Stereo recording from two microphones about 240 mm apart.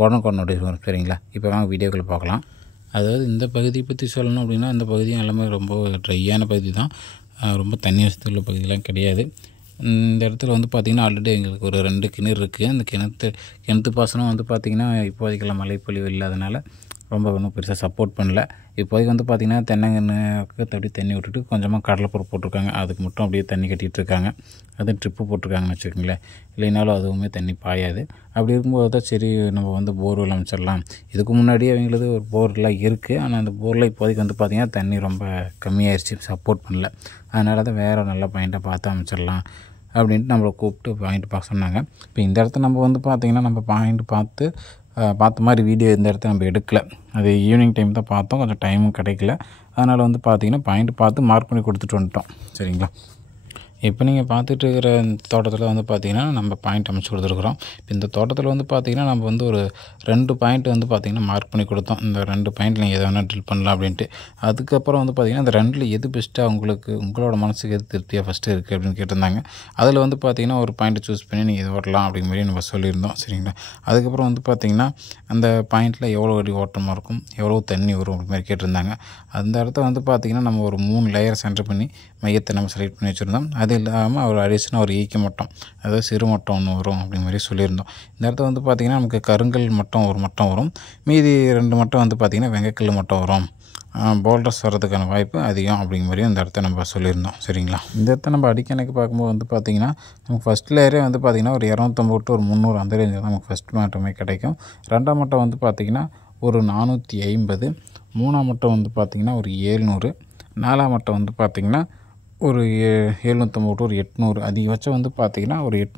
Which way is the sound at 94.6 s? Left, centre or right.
Left.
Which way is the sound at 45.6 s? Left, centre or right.
Centre.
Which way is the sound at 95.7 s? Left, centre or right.
Centre.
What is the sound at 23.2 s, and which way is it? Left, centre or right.
Speech, centre.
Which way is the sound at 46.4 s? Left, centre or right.
Centre.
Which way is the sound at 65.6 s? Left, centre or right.
Centre.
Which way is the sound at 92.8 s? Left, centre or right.
Centre.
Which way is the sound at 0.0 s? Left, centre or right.
Centre.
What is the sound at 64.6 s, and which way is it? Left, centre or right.
Speech, left.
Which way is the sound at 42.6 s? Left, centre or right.
Centre.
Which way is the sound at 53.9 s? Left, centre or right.
Centre.